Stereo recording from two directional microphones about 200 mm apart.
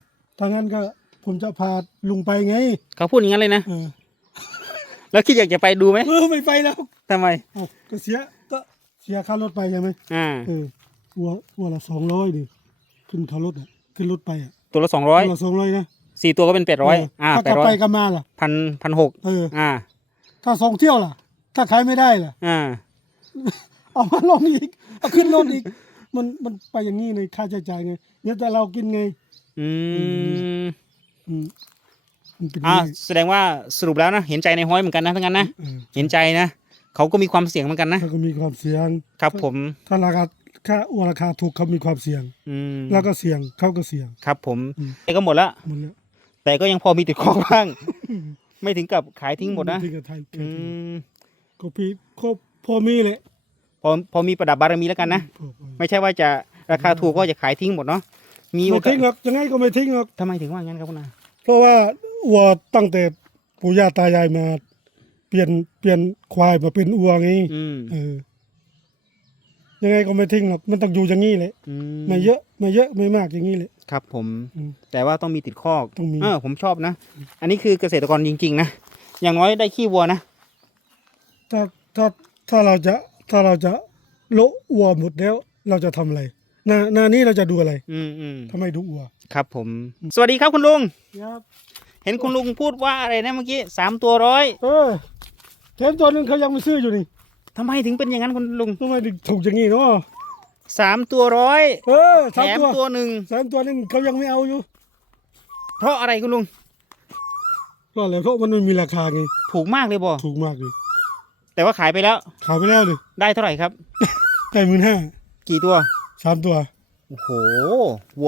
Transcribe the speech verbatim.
ถ้างั้นก็ผมจะพาลุงไปไงเขาพูดอย่างนั้นเลยนะเออแล้วคิดอยากจะไปดูไหมเออไม่ไปแล้วทำไมอ๋อก็เสียก็เสียค่ารถไปใช่ไหมอ่าเออหัวหัวละสองร้อยดิขึ้นค่ารถอ่ะขึ้นรถไปอ่ะตัวละสองร้อยตัวละสองร้อยนะสี่ตัวก็เป็นแปดร้อยอ่าถ้ากลับไปกลับมาล่ะพันพันหกเอออ่าถ้าสองเที่ยวล่ะถ้าขายไม่ได้ล่ะอ่าเอามาลงอีกเอาขึ้นรถอีกมันมันไปอย่างนี้เลยค่าใช้จ่ายไงเนี่ยแต่เรากินไงอืมอืมอ่าแสดงว่าสรุปแล้วนะเห็นใจในห้อยเหมือนกันนะทั้งนั้นนะเห็นใจนะเขาก็มีความเสี่ยงเหมือนกันนะเขาก็มีความเสี่ยงครับผมถ้าราคาค่าอวราคาถูกเขามีความเสี่ยงอืมแล้วก็เสี่ยงเขาก็เสี่ยงครับผมแต่ก็หมดละหมดแล้วแต่ก็ยังพอมีติดคอบ้างไม่ถึงกับขายทิ้งหมดนะอืมก็พี่ก็พอมีเลยพอพอมีประดับบารมีแล้วกันนะไม่ใช่ว่าจะราคาถูกก็จะขายทิ้งหมดเนาะมีไม่ทิ้งหรอกยังไงก็ไม่ทิ้งหรอกทำไมถึงว่างั้นครับคุณอาเพราะว่าวัวตั้งแต่ปู่ย่าตายายมาเปลี่ยนเปลี่ยนควายมาเป็นวัวไงเออยังไงก็ไม่ทิ้งหรอกมันต้องอยู่อย่างนี้เลยไม่เยอะไม่เยอะไม่มากอย่างนี้เลยครับผมแต่ว่าต้องมีติดคอกเออผมชอบนะอันนี้คือเกษตรกรจริงๆนะอย่างน้อยได้ขี้วัวนะถ้าถ้าถ้าเราจะถ้าเราจะโละวัวหมดแล้วเราจะทำอะไรหน้าหน้านี้เราจะดูอะไรอืมอืมทำไมดูวัวครับผมสวัสดีครับคุณลุงครับเห็นคุณลุงพูดว่าอะไรนะเมื่อกี้สามตัวร้อยเออแถมตัวนึงเขายังไม่ซื้ออยู่นี่ทำไมถึงเป็นอย่างนั้นคุณลุงทำไมถึงถูกอย่างนี้เนาะสามตัวร้อยเออแถมตัวหนึ่งสามตัวนึงเขายังไม่เอาอยู่เพราะอะไรคุณลุงเพราะอะไรเพราะมันไม่มีราคาไงถูกมากเลยบ่ถูกมากเลยแต่ว่าขายไปแล้วขายไปแล้วดิได้เท่าไหร่ครับได้หมื่นห้ากี่ตัวสามตัวโอ้โห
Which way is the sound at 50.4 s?
15° left (ahead or behind).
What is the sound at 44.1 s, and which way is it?
Speech, 5° right (ahead or behind).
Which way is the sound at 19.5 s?
10° left (ahead or behind).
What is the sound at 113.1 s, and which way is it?
Speech, 5° right (ahead or behind).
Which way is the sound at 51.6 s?
40° right (ahead or behind).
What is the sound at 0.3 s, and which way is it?
Speech, 30° left (ahead or behind).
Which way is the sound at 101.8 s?
55° left (ahead or behind).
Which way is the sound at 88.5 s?
50° left (ahead or behind).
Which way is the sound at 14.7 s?
10° left (ahead or behind).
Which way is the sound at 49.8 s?
45° right (ahead or behind).